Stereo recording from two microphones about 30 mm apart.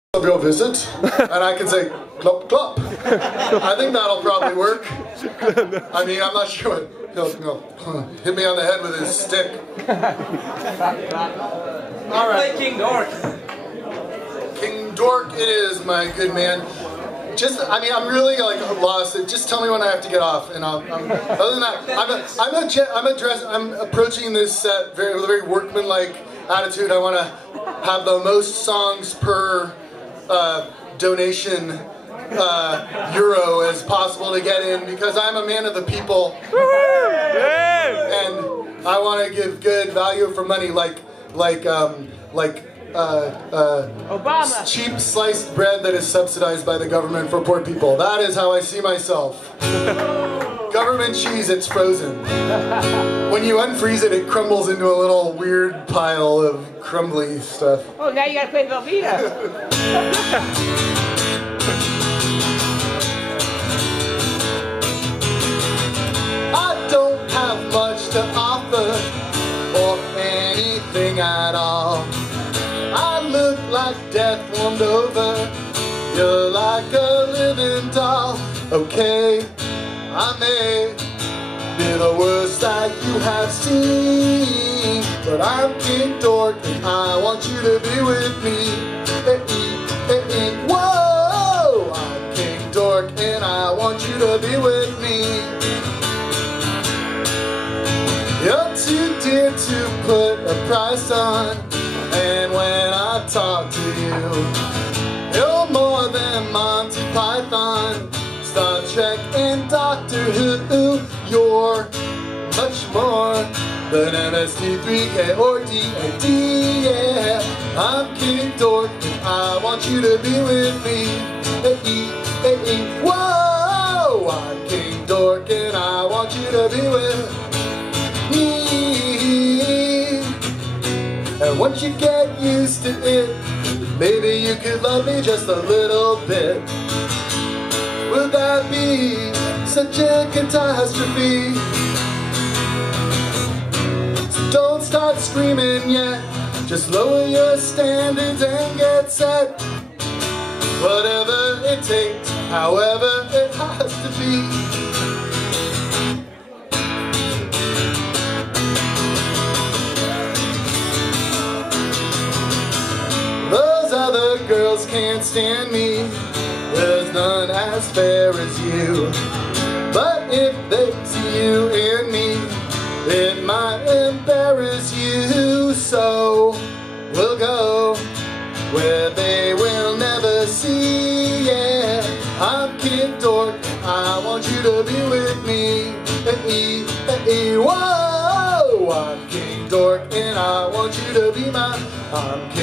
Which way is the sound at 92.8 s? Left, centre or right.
Centre.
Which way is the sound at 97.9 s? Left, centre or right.
Centre.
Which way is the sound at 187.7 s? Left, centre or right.
Centre.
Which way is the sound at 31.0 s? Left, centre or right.
Centre.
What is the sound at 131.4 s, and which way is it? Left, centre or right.
Music, centre.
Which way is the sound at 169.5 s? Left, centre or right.
Centre.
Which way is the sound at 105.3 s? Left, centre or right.
Centre.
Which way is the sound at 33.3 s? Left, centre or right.
Centre.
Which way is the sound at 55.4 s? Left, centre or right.
Centre.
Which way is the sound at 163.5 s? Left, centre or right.
Left.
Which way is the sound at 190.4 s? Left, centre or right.
Centre.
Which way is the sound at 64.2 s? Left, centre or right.
Centre.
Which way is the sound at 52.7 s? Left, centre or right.
Left.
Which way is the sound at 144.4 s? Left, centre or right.
Centre.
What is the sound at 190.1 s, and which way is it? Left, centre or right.
Music, centre.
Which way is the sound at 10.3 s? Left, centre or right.
Centre.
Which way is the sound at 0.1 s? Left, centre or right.
Centre.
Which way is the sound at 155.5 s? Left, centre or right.
Centre.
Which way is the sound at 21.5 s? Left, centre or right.
Centre.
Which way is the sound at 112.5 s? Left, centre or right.
Centre.